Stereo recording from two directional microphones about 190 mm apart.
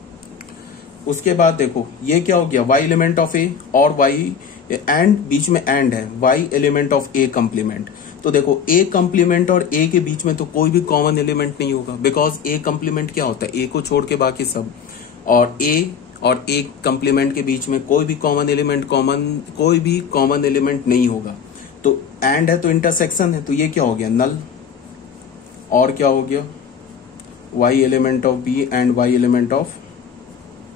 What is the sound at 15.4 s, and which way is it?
Speech, 50° left (ahead or behind).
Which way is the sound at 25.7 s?
50° left (ahead or behind).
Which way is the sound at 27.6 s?
45° left (ahead or behind).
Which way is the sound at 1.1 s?
40° left (ahead or behind).